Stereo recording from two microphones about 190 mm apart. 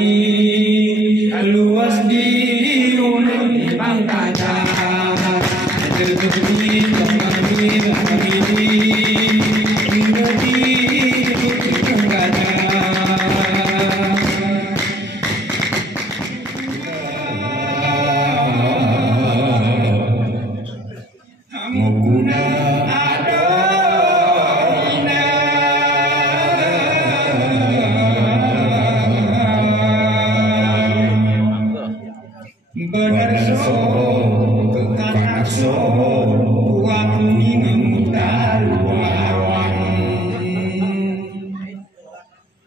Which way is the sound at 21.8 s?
65° right (ahead or behind).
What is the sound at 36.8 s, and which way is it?
Music, 65° right (ahead or behind).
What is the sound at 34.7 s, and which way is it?
Mantra, 65° right (ahead or behind).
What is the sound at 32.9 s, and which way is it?
Music, 65° right (ahead or behind).